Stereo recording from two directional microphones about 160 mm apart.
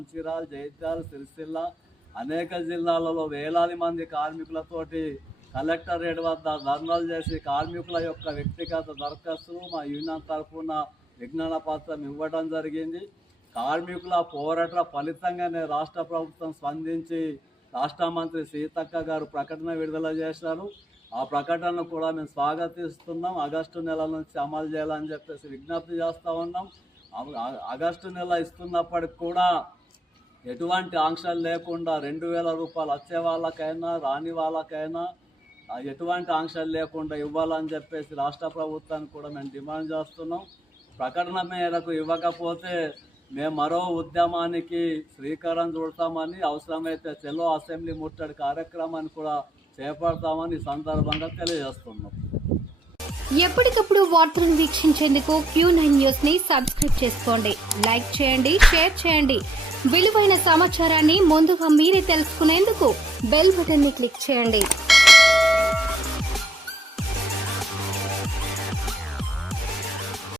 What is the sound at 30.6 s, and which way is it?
A man's voice, centre (ahead or behind).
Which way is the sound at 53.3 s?
30° right (ahead or behind).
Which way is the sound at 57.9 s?
35° right (ahead or behind).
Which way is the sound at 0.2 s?
Centre (ahead or behind).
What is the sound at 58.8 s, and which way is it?
Speech, 35° right (ahead or behind).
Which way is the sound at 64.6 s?
Centre (ahead or behind).